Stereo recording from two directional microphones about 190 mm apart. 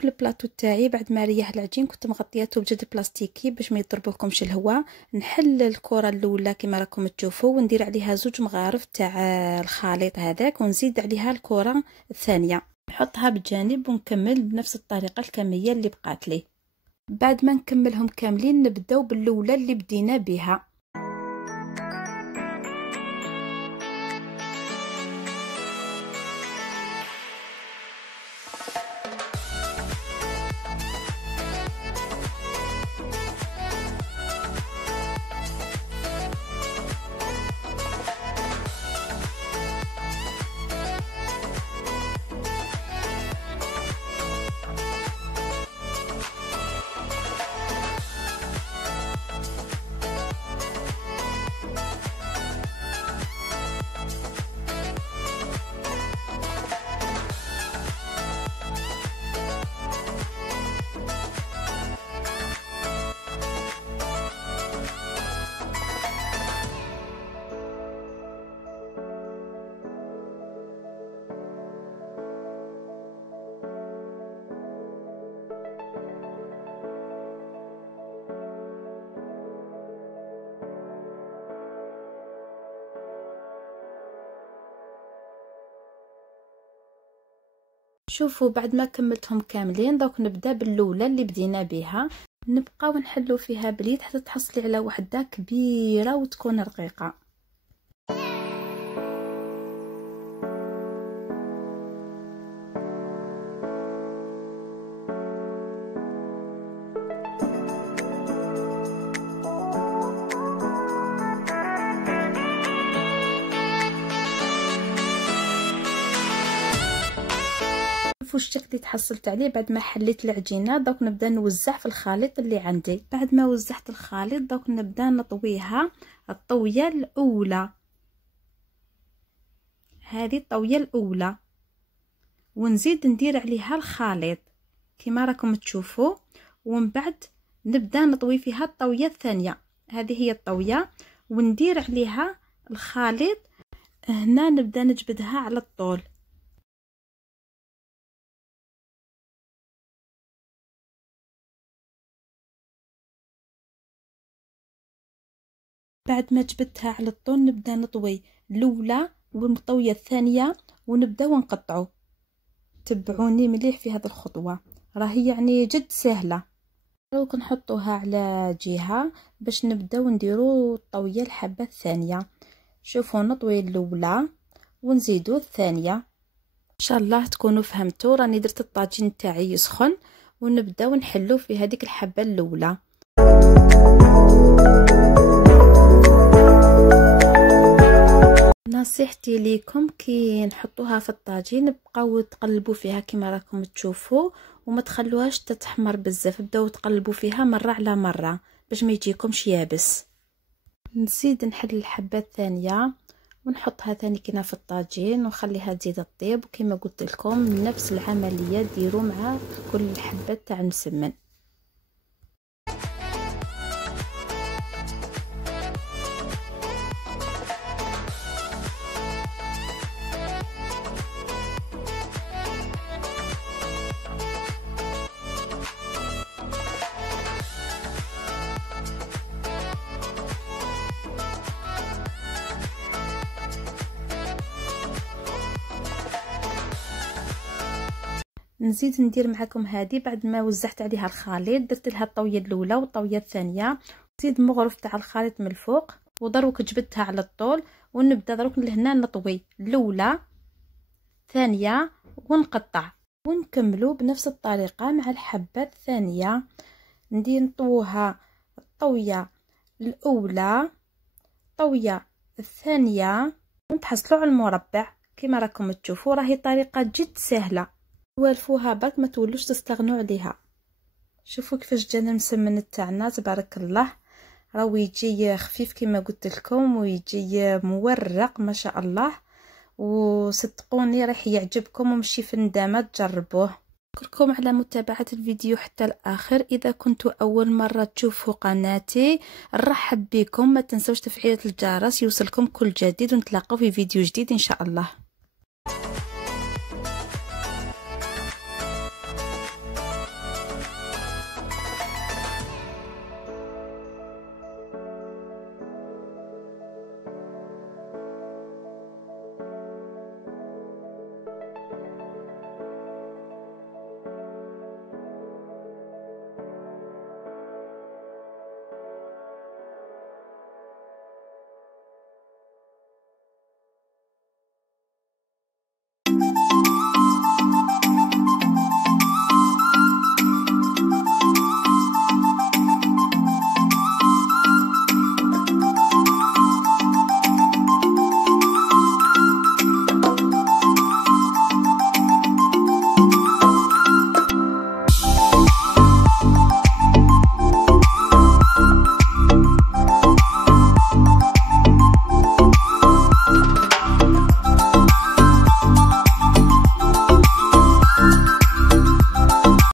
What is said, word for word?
البلاطو تاعي بعد ما ريح العجين كنت مغطياته بجلد بلاستيكي باش ما يضربوكمش الهواء. نحل الكره الاولى كما راكم تشوفوا وندير عليها زوج مغارف تاع الخليط هذاك ونزيد عليها الكره الثانيه نحطها بجانب ونكمل بنفس الطريقه الكميه اللي بقات لي. بعد ما نكملهم كاملين نبداو بالاولى اللي بدينا بها. شوفوا بعد ما كملتهم كاملين دوك نبدا بالاولى اللي بدينا بها. نبقاو نحلو فيها باليد حتى تحصلي على وحده كبيره وتكون رقيقه. الشكل اللي تحصلت عليه بعد ما حليت العجينه. دوك نبدا نوزع في الخليط اللي عندي. بعد ما وزعت الخليط دوك نبدا نطويها الطويه الاولى، هذه الطويه الاولى، ونزيد ندير عليها الخليط كما راكم تشوفوا، ومن بعد نبدا نطوي فيها الطويه الثانيه، هذه هي الطويه، وندير عليها الخليط. هنا نبدا نجبدها على الطول. بعد ما جبدتها على الطول نبدا نطوي الاولى والطويه الثانيه ونبداو نقطعوا. تبعوني مليح في هذه الخطوه، راهي يعني جد سهله. دروك نحطوها على جهه باش نبداو نديروا الطويه الحبه الثانيه. شوفوا نطوي الاولى ونزيدوا الثانيه. ان شاء الله تكونوا فهمتوا. راني درت الطاجين تاعي يسخن ونبداو نحلو في هذيك الحبه الاولى. نصيحتي ليكم كي نحطوها في الطاجين بقاو تقلبوا فيها كما راكم تشوفوا وما تخلوهاش تتحمر بزاف. بداو تقلبوا فيها مره على مره باش ما يجيكمش يابس. نزيد نحل الحبه الثانيه ونحطها ثاني كنا في الطاجين ونخليها تزيد تطيب. وكما قلت لكم نفس العمليه ديروا مع كل حبه تاع المسمن. نزيد ندير معكم هذه بعد ما وزعت عليها الخليط. درت لها الطويه الاولى والطويه الثانيه. نزيد مغرف تاع الخليط من الفوق ودروك جبدتها على الطول ونبدا دروك لهنا نطوي الاولى ثانيه ونقطع ونكملوا بنفس الطريقه مع الحبه الثانيه. ندير نطوها الطويه الاولى الطويه الثانيه ونتحصلوا على المربع كما راكم تشوفوا. راهي طريقه جد سهله والفوها برك ما تولوش تستغنوا عليها. شوفوا كيفاش جانا المسمن تاعنا تبارك الله. راهو يجي خفيف كما قلت لكم ويجي مورق ما شاء الله. وصدقوني راح يعجبكم ومشي في الندامه تجربوه. أشكركم على متابعة الفيديو حتى الآخر. إذا كنتوا أول مرة تشوفوا قناتي نرحب بكم. ما تنسوش تفعيل الجرس يوصلكم كل جديد ونتلاقوا في فيديو جديد إن شاء الله.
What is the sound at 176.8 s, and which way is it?
Speech, 50° right (ahead or behind).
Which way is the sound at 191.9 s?
35° right (ahead or behind).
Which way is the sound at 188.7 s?
40° right (ahead or behind).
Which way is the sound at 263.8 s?
10° right (ahead or behind).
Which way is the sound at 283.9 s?
45° right (ahead or behind).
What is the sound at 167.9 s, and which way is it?
Speech, 25° right (ahead or behind).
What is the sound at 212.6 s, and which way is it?
Music, centre (ahead or behind).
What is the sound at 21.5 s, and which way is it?
Music, centre (ahead or behind).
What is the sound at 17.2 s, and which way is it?
Speech, 50° right (ahead or behind).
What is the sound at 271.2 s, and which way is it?
Speech, 15° right (ahead or behind).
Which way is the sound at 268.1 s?
30° right (ahead or behind).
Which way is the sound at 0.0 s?
45° right (ahead or behind).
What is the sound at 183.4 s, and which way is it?
Music, centre (ahead or behind).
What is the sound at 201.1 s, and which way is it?
Speech, 40° right (ahead or behind).